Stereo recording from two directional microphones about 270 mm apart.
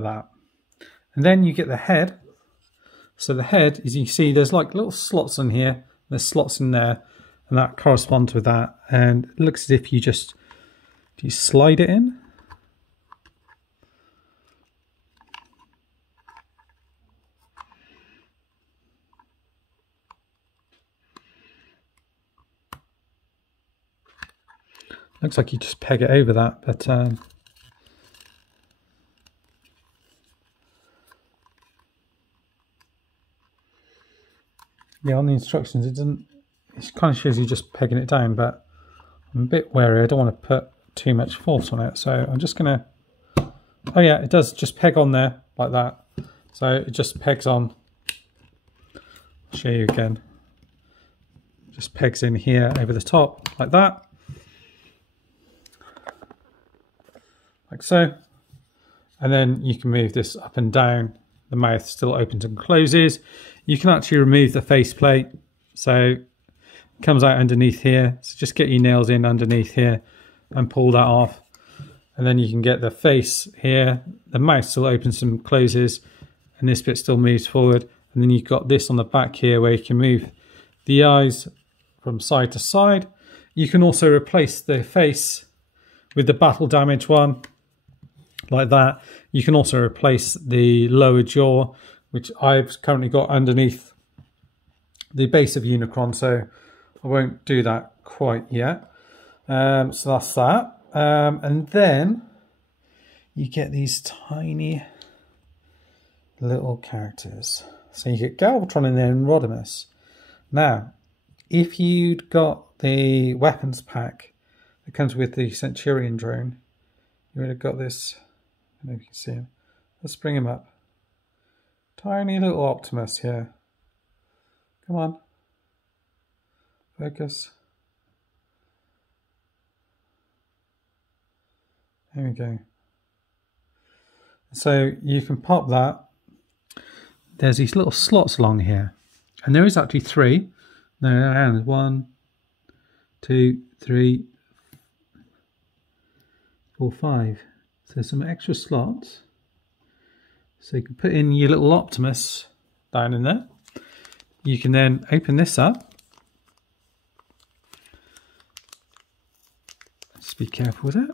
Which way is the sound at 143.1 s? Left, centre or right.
Left.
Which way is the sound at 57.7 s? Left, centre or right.
Centre.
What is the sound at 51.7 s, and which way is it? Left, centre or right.
Speech, left.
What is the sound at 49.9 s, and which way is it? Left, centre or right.
Speech, left.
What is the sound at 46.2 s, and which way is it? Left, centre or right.
Speech, centre.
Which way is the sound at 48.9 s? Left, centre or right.
Left.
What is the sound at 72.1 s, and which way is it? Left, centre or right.
Speech, centre.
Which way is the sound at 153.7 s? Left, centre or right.
Left.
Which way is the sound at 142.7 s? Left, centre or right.
Left.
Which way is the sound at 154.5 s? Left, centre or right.
Left.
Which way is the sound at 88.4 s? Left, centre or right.
Left.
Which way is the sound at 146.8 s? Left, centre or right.
Left.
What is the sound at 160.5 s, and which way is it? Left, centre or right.
Speech, left.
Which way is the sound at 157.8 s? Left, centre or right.
Left.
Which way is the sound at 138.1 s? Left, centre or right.
Left.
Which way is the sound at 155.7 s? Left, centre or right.
Centre.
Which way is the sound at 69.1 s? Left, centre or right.
Left.